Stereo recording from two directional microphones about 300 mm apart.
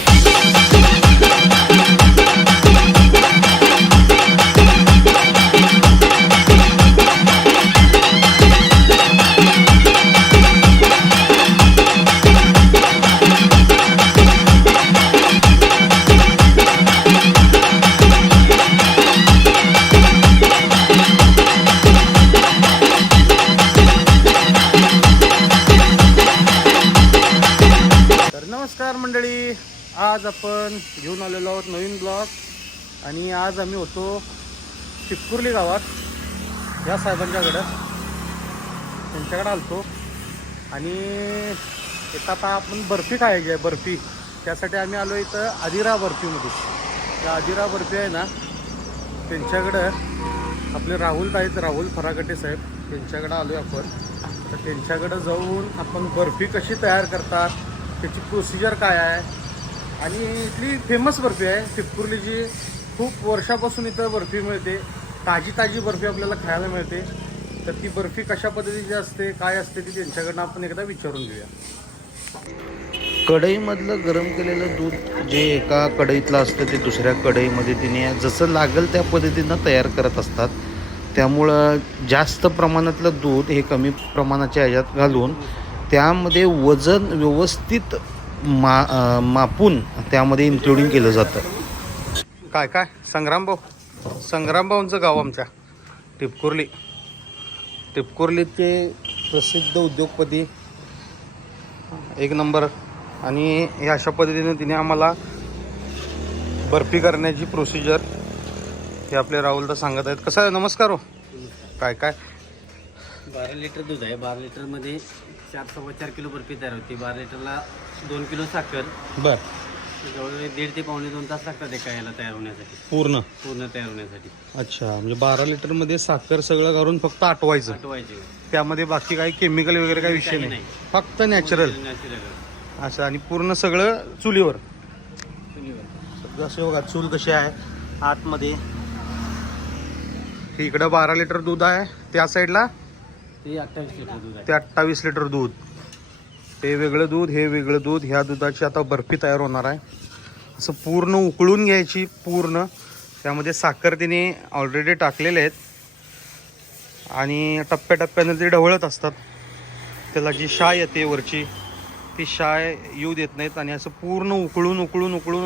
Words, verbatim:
नमस्कार मंडळी, आज आपण घेऊन आलेलो आहोत नवीन ब्लॉग. आणि आज आम्ही होतो चिपकुर्ली गावात या साहेबांच्याकडं, त्यांच्याकडे आलतो. आणि इथं आता आपण बर्फी खायची आहे, बर्फी. त्यासाठी आम्ही आलो इथं आदिरा बर्फीमध्ये. त्या आदिरा बर्फी आहे ना, त्यांच्याकडं आपले राहुल आहेत, राहुल फरागटे साहेब, त्यांच्याकडं आलो आहे आपण. तर त्यांच्याकडं जाऊन आपण बर्फी कशी तयार करतात, त्याची प्रोसिजर काय आहे. आणि इथली फेमस बर्फी आहे चिपकुर्लीची. खूप वर्षापासून इथं बर्फी मिळते, ताजी ताजी बर्फी आपल्याला खायला मिळते. तर ती बर्फी कशा पद्धतीची असते, काय असते, ती त्यांच्याकडनं आपण एकदा विचारून घेऊया. कढईमधलं गरम केलेलं दूध जे एका कढईतलं असतं ते दुसऱ्या कढईमध्ये तिने जसं लागेल त्या पद्धतीनं तयार करत असतात. त्यामुळं जास्त प्रमाणातलं दूध हे कमी प्रमाणाच्या ह्याच्यात घालून त्यामध्ये वजन व्यवस्थित मा मापून त्यामध्ये इन्क्लुडिंग केलं जातं. काय काय संग्रामभाऊ, संग्रामभाऊंचं गाव आमच्या टिपकुर्ली. टिपकुर्लीचे प्रसिद्ध उद्योगपती, एक नंबर. आणि हे अशा पद्धतीने तिने आम्हाला बर्फी करण्याची प्रोसिजर हे आपले राहुलदा सांगत आहेत. कसं आहे, नमस्कार हो. काय काय बारा लिटर दूध आहे, बारा लिटरमध्ये चार सव्वा चार किलो बर्फी तयार होती. बारा लिटरला दोन किलो साखर. बर, जवळजवळ दीड ते पावणे दोन तास लागतात एका याला तयार होण्यासाठी, पूर्ण पूर्ण तयार होण्यासाठी. अच्छा, म्हणजे बारा लिटरमध्ये साखर सगळं घालून फक्त आटवायचं आटवायचं त्यामध्ये बाकी काही केमिकल वगैरे काही विषय नाही, फक्त नॅचरल नॅचरल अच्छा. आणि पूर्ण सगळं चुलीवर चुलीवर सगळं असं बघा. चूल कशी आहे आतमध्ये. इकडं बारा लिटर दूध आहे, त्या साईडला ते अठ्ठावीस लिटर दूध आहे. ते अठ्ठावीस लिटर दूध, ते वेगळं दूध, हे वेगळं दूध. ह्या दुधाची आता बर्फी तयार होणार आहे. असं पूर्ण उकळून घ्यायची पूर्ण. त्यामध्ये साखर तिने ऑलरेडी टाकलेले आहेत आणि टप्प्याटप्प्यानं ते ढवळत असतात. त्याला जी शाय येते वरची, ती शाय येऊ देत नाहीत. आणि असं पूर्ण उकळून उकळून उकळून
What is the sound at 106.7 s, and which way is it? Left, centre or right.
Speech, centre.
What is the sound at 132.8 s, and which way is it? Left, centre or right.
Speech, centre.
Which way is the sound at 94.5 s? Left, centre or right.
Centre.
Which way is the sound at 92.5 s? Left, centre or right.
Centre.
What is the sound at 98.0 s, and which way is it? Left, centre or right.
Speech, centre.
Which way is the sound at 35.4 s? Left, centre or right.
Centre.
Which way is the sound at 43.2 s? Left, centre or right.
Centre.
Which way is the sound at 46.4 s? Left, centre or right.
Left.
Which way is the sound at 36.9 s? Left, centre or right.
Centre.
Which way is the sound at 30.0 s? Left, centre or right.
Centre.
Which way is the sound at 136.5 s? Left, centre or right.
Centre.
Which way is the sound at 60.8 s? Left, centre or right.
Centre.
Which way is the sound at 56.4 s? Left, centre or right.
Centre.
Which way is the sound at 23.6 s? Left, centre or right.
Centre.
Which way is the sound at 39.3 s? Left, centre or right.
Centre.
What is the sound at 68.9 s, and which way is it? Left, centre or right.
A man's voice, centre.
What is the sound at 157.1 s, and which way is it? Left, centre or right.
Speech, centre.